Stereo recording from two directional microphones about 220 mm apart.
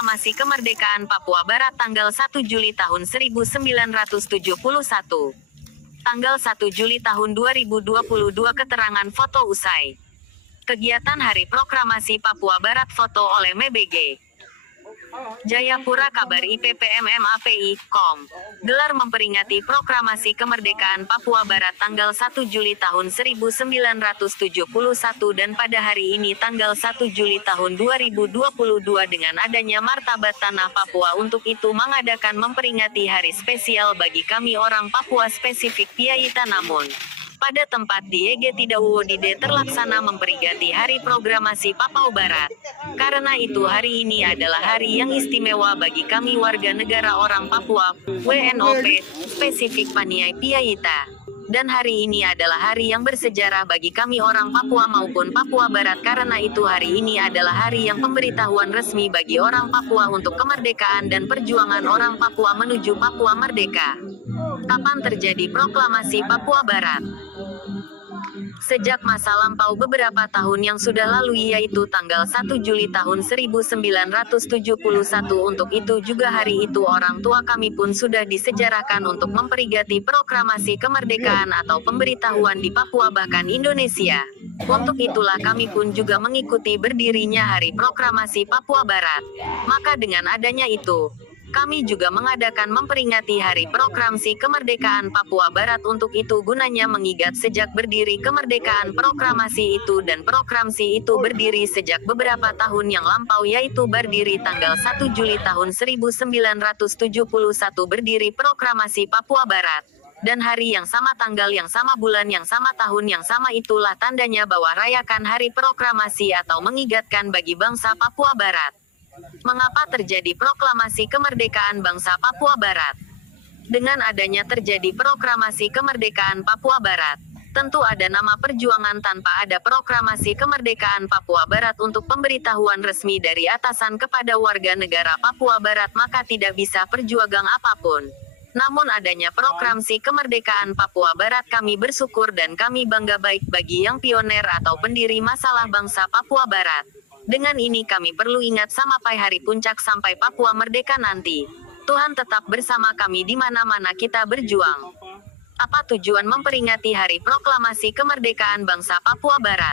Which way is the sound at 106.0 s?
45° left (ahead or behind).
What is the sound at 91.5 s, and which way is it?
Speech, 50° left (ahead or behind).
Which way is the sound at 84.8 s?
45° left (ahead or behind).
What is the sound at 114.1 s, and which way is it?
Speech, 45° left (ahead or behind).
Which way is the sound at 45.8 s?
50° left (ahead or behind).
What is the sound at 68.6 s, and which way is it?
Speech, 45° left (ahead or behind).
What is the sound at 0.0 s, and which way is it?
Speech, 45° left (ahead or behind).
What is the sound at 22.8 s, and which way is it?
Speech, 45° left (ahead or behind).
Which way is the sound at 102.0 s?
45° left (ahead or behind).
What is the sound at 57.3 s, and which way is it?
Speech, 50° left (ahead or behind).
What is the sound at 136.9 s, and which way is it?
Speech, 45° left (ahead or behind).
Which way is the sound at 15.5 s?
45° left (ahead or behind).